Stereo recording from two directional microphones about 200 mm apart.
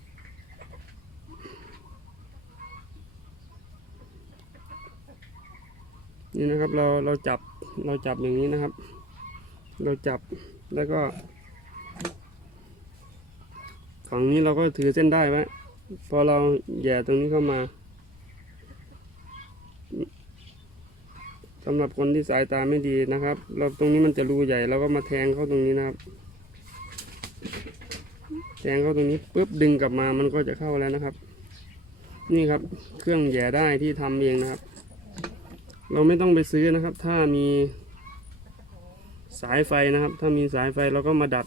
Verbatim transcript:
นี่นะครับเราเราจับเราจับอย่างนี้นะครับเราจับแล้วก็ฝั่งนี้เราก็ถือเส้นได้ไว้พอเราแย่ตรงนี้เข้ามาสำหรับคนที่สายตาไม่ดีนะครับเราตรงนี้มันจะรูใหญ่เราก็มาแทงเข้าตรงนี้นะครับแทงเข้าตรงนี้ปุ๊บดึงกลับมามันก็จะเข้าแล้วนะครับนี่ครับเครื่องแย่ได้ที่ทำเองนะครับเราไม่ต้องไปซื้อนะครับถ้ามีสายไฟนะครับถ้ามีสายไฟเราก็มาดัด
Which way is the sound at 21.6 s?
35° right (ahead or behind).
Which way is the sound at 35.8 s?
35° right (ahead or behind).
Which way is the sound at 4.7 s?
45° right (ahead or behind).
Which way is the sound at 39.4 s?
35° right (ahead or behind).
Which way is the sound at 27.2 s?
50° right (ahead or behind).